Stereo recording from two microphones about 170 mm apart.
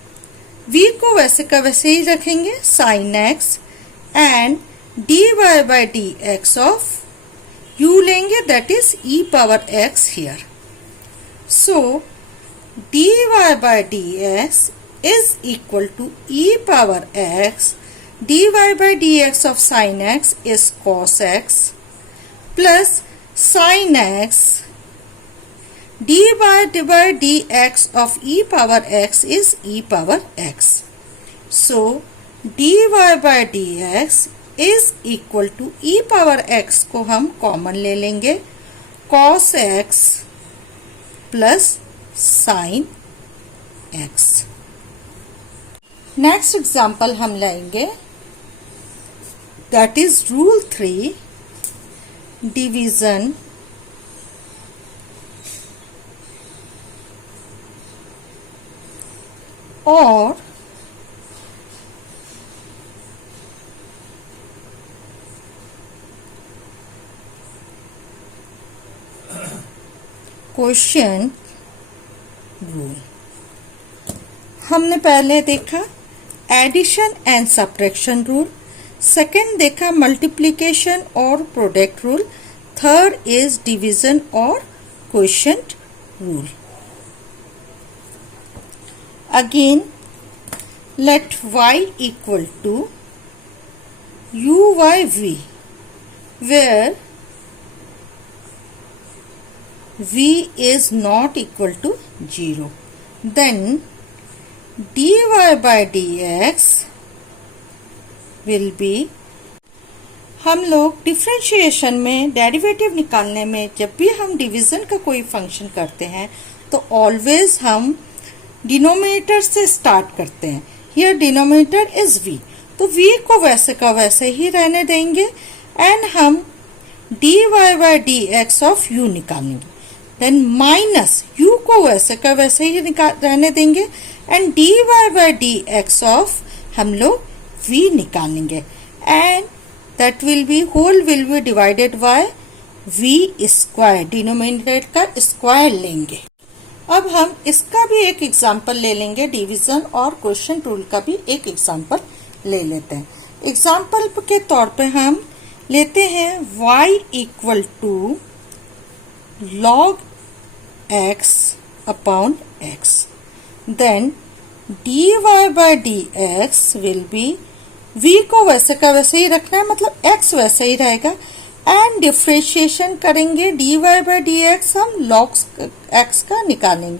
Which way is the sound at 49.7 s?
60° left (ahead or behind).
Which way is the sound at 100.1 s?
55° left (ahead or behind).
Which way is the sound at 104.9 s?
55° left (ahead or behind).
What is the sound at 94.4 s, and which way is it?
A woman's voice, 55° left (ahead or behind).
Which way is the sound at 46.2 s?
30° left (ahead or behind).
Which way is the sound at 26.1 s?
55° left (ahead or behind).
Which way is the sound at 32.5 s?
60° left (ahead or behind).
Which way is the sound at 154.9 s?
45° left (ahead or behind).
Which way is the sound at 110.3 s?
40° left (ahead or behind).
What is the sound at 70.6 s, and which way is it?
A woman's voice, 65° left (ahead or behind).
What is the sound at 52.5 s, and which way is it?
A woman's voice, 60° left (ahead or behind).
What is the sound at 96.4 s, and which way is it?
A woman's voice, 55° left (ahead or behind).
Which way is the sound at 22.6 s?
60° left (ahead or behind).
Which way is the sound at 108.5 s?
50° left (ahead or behind).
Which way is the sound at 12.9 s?
60° left (ahead or behind).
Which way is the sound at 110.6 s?
45° left (ahead or behind).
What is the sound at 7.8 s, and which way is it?
A woman's voice, 60° left (ahead or behind).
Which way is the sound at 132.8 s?
45° left (ahead or behind).